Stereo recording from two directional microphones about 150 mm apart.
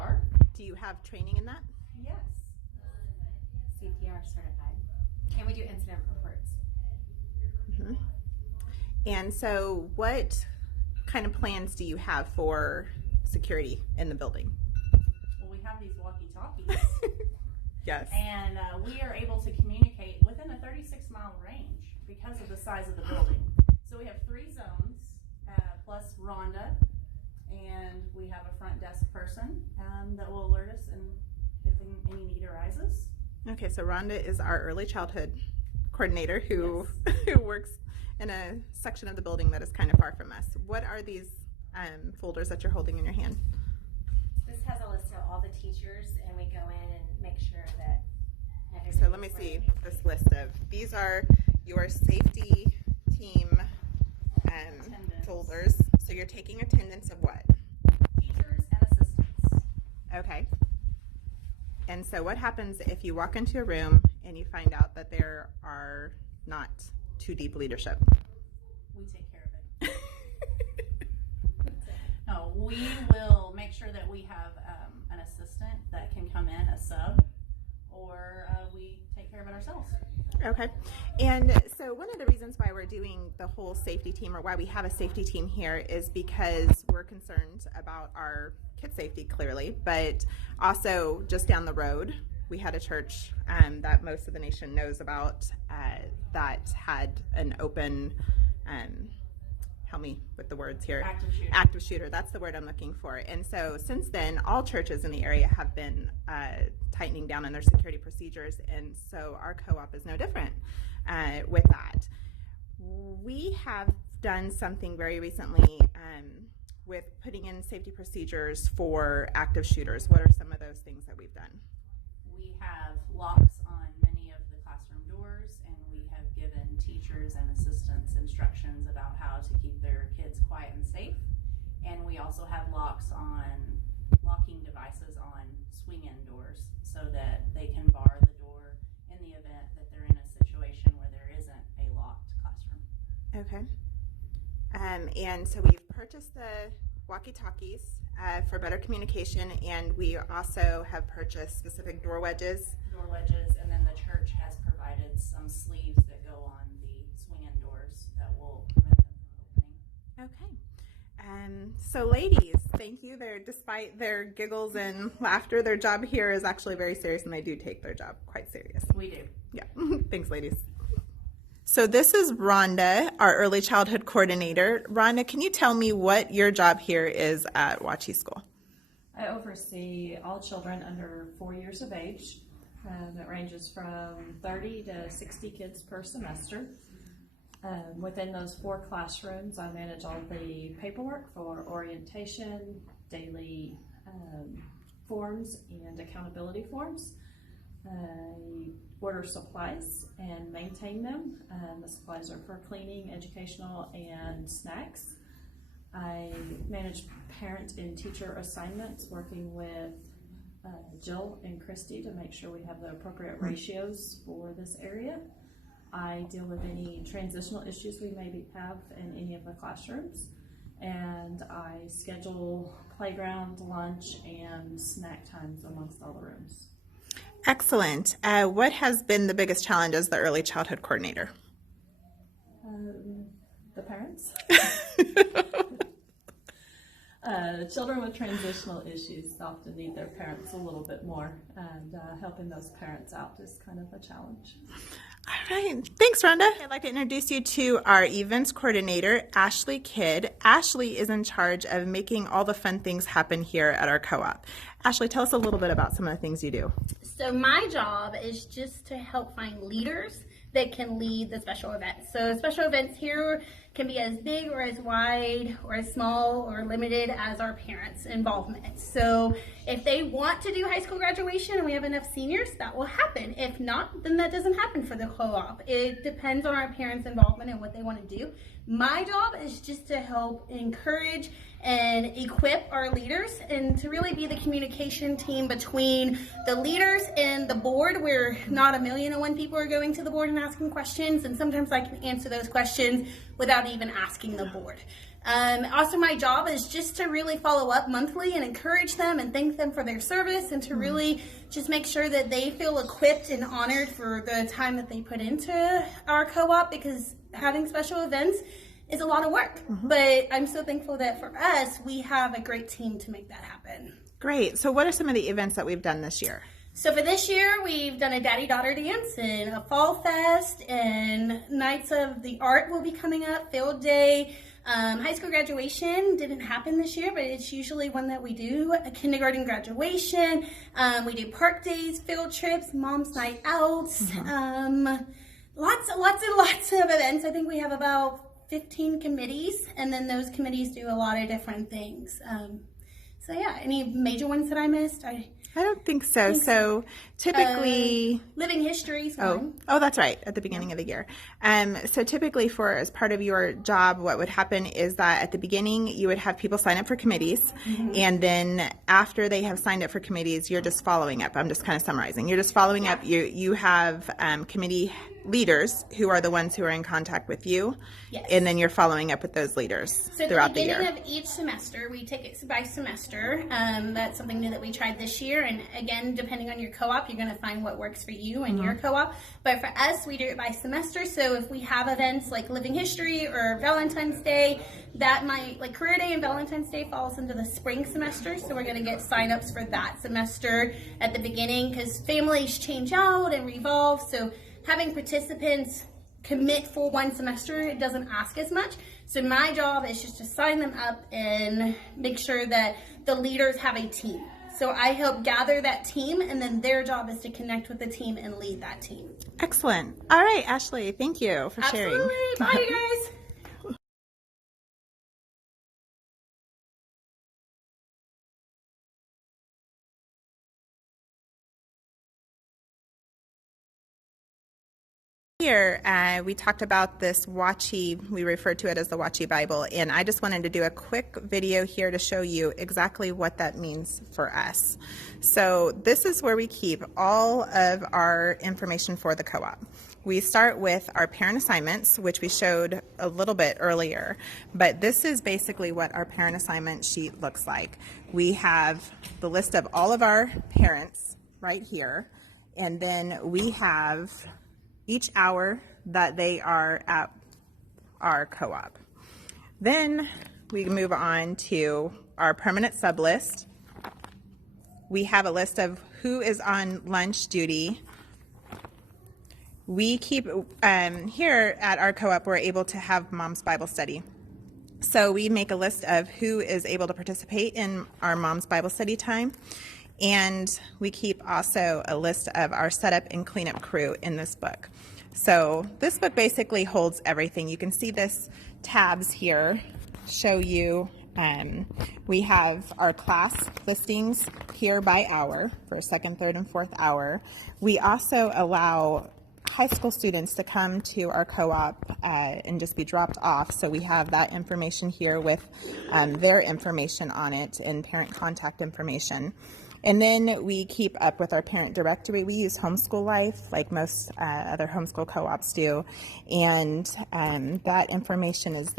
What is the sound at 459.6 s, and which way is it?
A woman's voice, 15° right (ahead or behind).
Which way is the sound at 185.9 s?
5° left (ahead or behind).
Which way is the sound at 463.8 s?
Centre (ahead or behind).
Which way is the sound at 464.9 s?
10° right (ahead or behind).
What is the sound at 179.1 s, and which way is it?
Speech, 15° left (ahead or behind).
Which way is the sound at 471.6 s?
5° right (ahead or behind).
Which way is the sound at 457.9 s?
15° right (ahead or behind).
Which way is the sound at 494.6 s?
30° right (ahead or behind).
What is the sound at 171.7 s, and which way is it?
Speech, centre (ahead or behind).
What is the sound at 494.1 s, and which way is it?
A woman's voice, 10° right (ahead or behind).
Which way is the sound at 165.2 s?
10° left (ahead or behind).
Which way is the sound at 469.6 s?
5° right (ahead or behind).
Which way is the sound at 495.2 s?
35° right (ahead or behind).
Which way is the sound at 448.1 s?
20° right (ahead or behind).